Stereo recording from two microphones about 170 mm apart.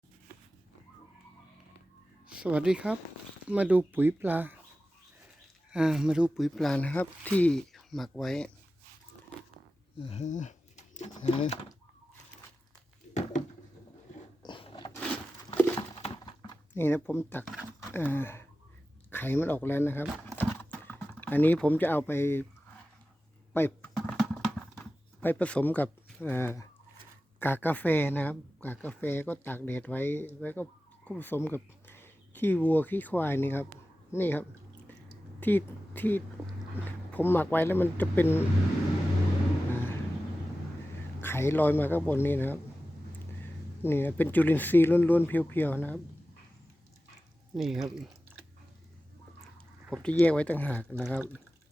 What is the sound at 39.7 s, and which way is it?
Vehicle, 15° left (ahead or behind).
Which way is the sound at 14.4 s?
30° left (ahead or behind).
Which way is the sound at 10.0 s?
40° left (ahead or behind).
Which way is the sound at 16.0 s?
35° left (ahead or behind).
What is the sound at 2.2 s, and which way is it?
Speech, 5° right (ahead or behind).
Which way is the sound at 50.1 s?
10° left (ahead or behind).